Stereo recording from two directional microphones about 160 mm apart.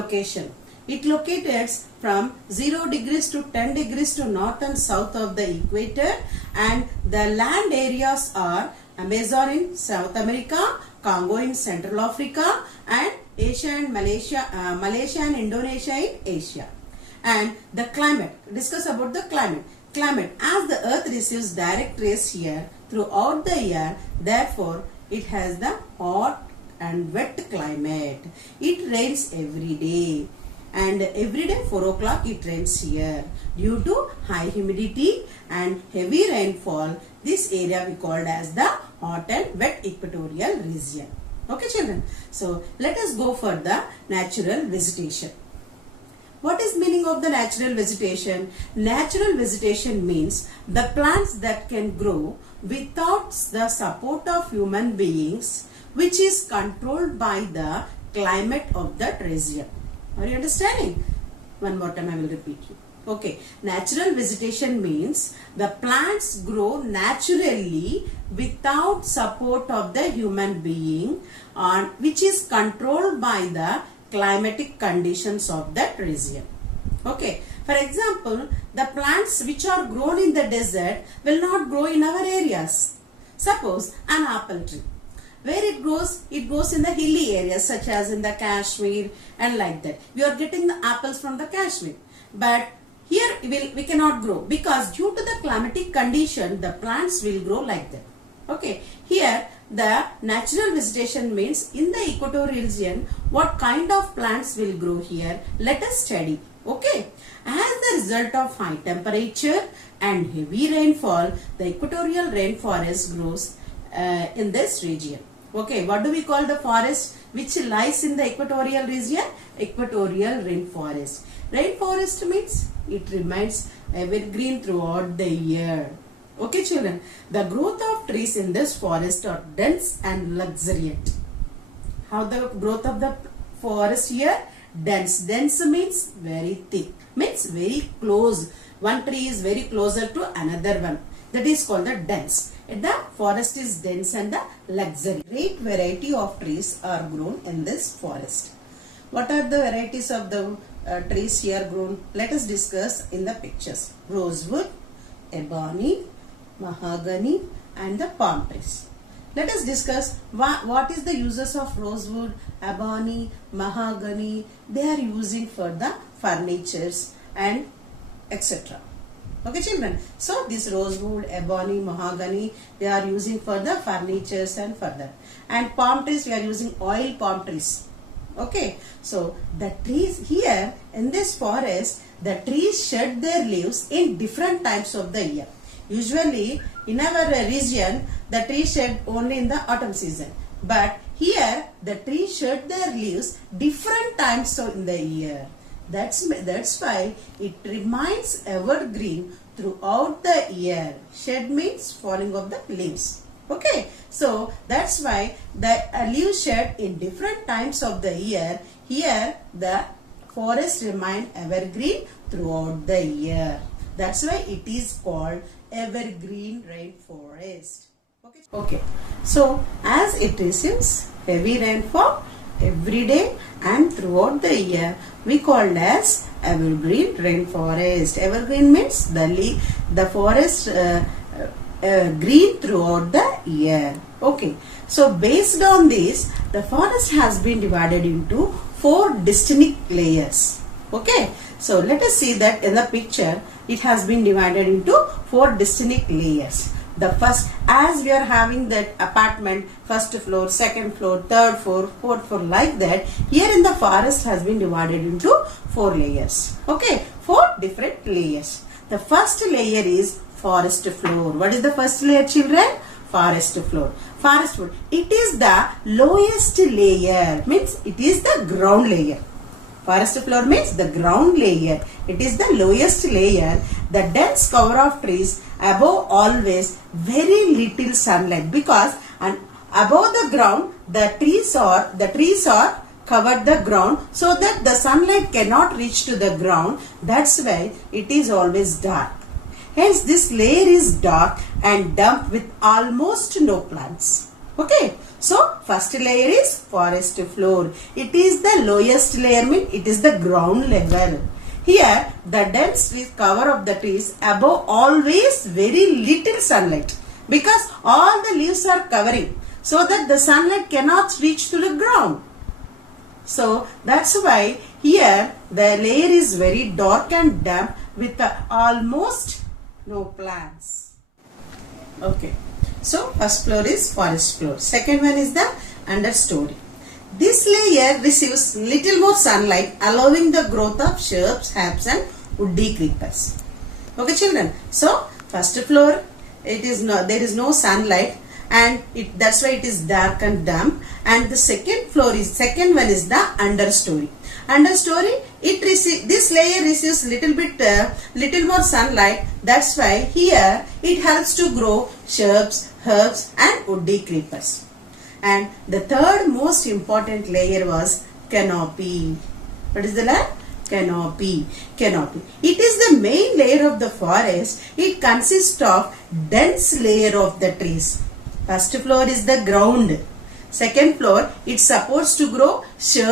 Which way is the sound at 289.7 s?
40° right (ahead or behind).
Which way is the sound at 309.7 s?
40° right (ahead or behind).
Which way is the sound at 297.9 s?
40° right (ahead or behind).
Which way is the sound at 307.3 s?
35° right (ahead or behind).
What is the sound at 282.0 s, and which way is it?
A woman's voice, 40° right (ahead or behind).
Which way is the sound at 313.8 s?
35° right (ahead or behind).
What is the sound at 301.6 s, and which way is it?
A woman's voice, 35° right (ahead or behind).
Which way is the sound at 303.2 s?
35° right (ahead or behind).